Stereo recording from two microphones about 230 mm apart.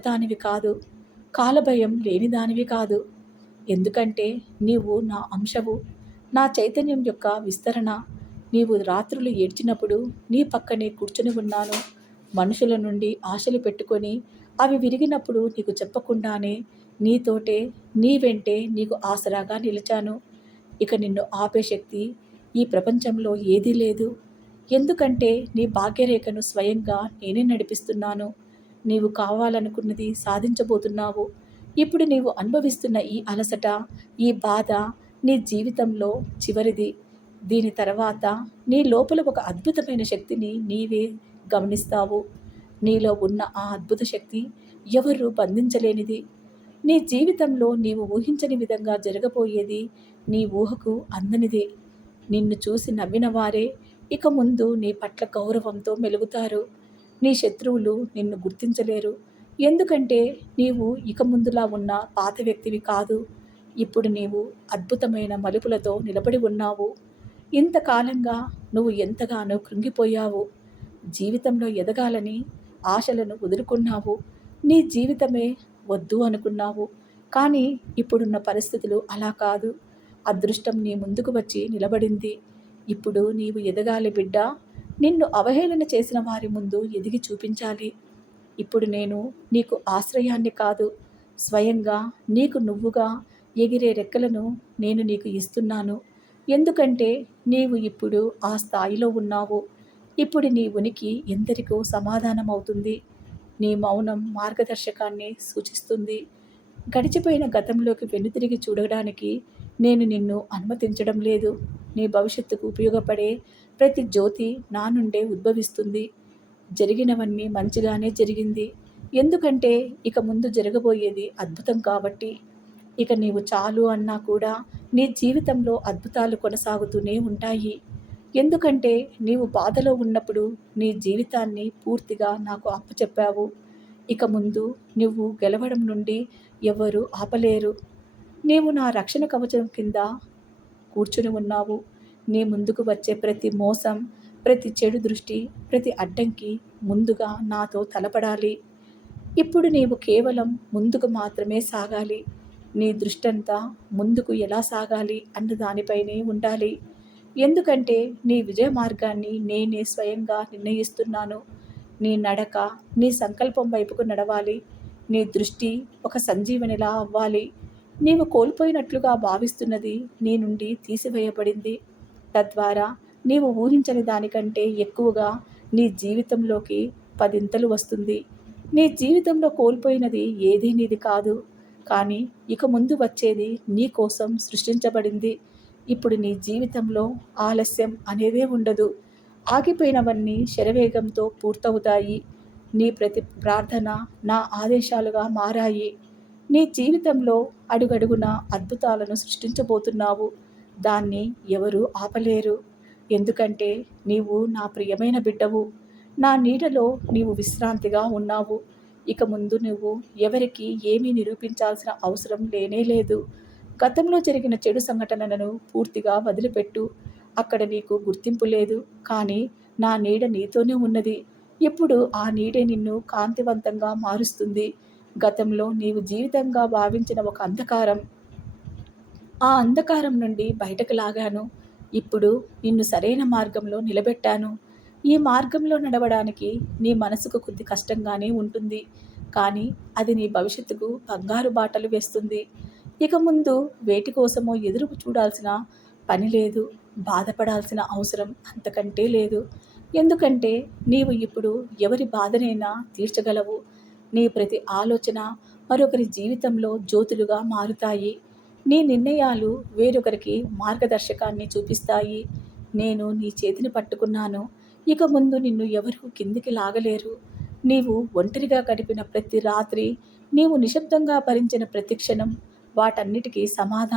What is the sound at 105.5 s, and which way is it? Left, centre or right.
A woman's voice, left.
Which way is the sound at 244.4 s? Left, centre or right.
Centre.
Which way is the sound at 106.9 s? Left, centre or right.
Centre.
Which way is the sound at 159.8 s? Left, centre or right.
Centre.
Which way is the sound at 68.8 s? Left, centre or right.
Centre.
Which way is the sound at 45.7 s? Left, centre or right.
Centre.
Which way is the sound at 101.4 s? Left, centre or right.
Centre.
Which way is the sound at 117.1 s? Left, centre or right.
Centre.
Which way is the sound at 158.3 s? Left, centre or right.
Centre.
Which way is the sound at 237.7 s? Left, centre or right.
Centre.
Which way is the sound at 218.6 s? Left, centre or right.
Centre.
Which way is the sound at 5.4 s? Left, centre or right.
Centre.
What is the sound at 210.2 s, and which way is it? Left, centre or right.
A woman's voice, centre.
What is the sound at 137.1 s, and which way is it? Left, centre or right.
A woman's voice, centre.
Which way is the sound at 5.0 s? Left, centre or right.
Left.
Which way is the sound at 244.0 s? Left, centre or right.
Left.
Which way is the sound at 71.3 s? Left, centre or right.
Centre.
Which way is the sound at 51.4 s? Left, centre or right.
Centre.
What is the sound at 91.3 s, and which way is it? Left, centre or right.
A woman's voice, centre.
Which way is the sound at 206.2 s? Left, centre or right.
Centre.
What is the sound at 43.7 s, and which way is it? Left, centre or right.
A woman's voice, centre.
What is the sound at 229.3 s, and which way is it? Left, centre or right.
A woman's voice, centre.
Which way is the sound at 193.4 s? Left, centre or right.
Centre.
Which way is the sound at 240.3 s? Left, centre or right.
Centre.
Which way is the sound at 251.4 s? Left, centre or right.
Centre.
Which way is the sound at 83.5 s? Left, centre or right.
Centre.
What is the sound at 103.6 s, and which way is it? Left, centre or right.
A woman's voice, centre.